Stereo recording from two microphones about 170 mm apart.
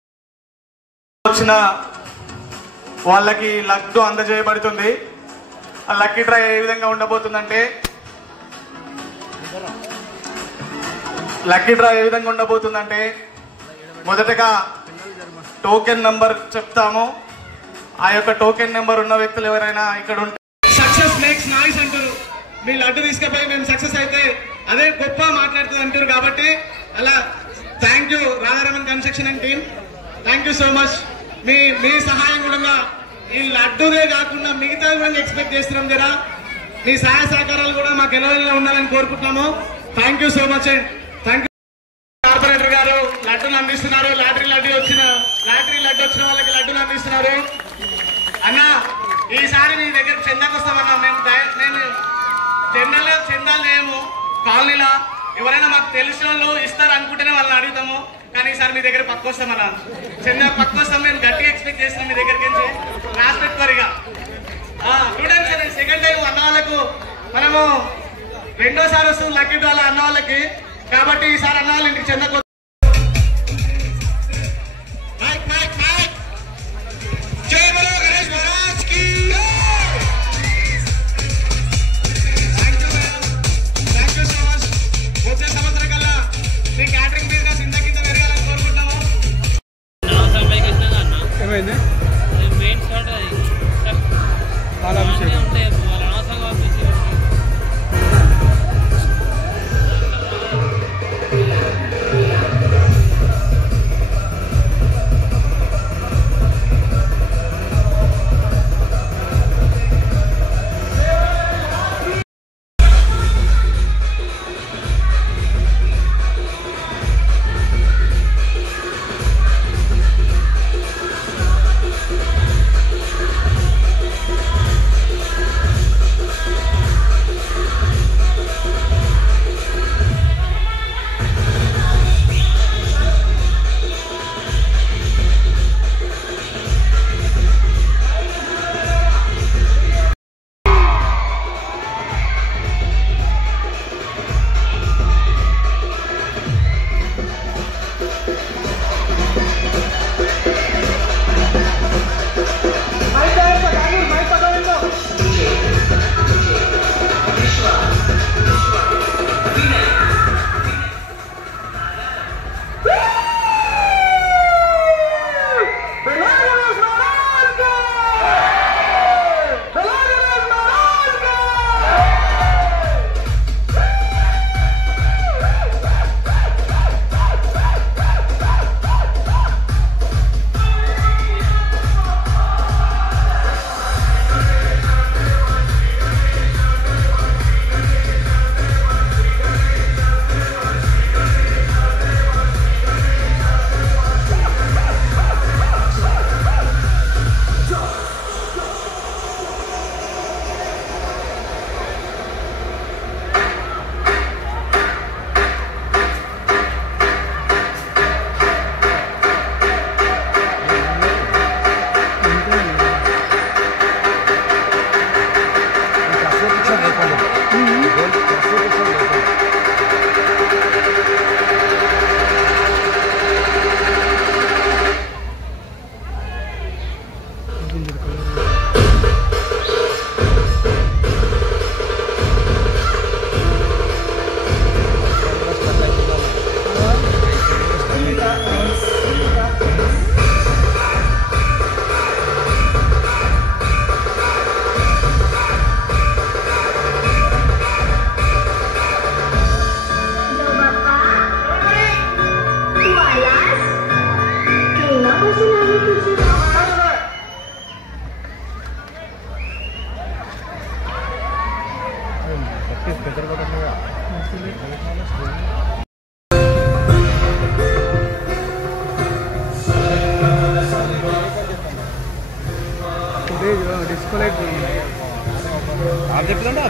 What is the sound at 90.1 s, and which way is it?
Music, 35° right (ahead or behind).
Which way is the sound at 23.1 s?
90° right.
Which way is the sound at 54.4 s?
70° right (ahead or behind).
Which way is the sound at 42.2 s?
70° right (ahead or behind).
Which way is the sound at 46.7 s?
75° right (ahead or behind).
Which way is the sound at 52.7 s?
70° right (ahead or behind).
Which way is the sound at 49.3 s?
75° right (ahead or behind).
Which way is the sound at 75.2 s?
90° right.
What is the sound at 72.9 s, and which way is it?
Music, 90° right.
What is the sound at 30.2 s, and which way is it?
A man's voice, 90° right.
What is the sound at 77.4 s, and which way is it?
Music, 90° right.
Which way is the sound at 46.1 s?
85° right.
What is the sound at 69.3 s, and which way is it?
A man's voice, 75° right (ahead or behind).